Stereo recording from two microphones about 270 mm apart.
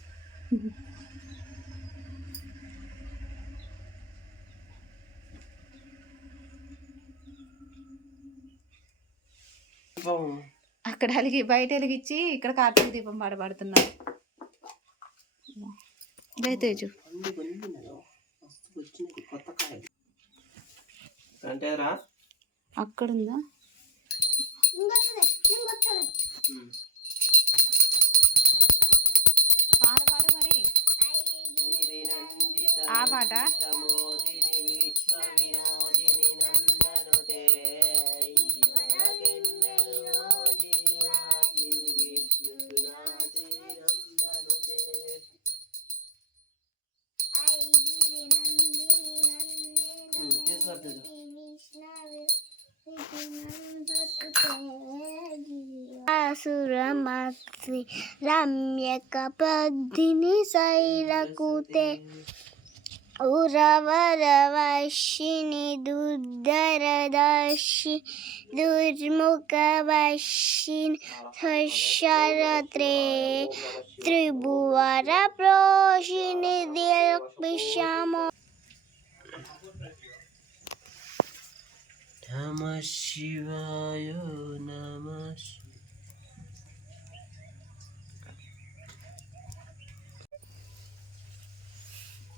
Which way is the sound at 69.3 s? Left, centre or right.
Centre.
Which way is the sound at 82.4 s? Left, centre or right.
Centre.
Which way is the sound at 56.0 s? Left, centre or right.
Centre.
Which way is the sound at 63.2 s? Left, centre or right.
Centre.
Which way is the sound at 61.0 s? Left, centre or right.
Centre.